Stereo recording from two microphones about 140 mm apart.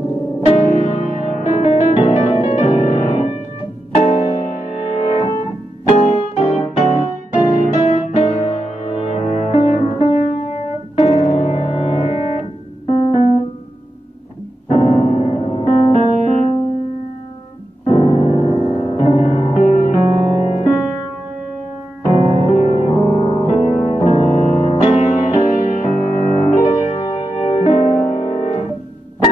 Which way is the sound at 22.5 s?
50° left (ahead or behind).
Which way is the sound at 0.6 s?
65° left (ahead or behind).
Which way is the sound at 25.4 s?
60° left (ahead or behind).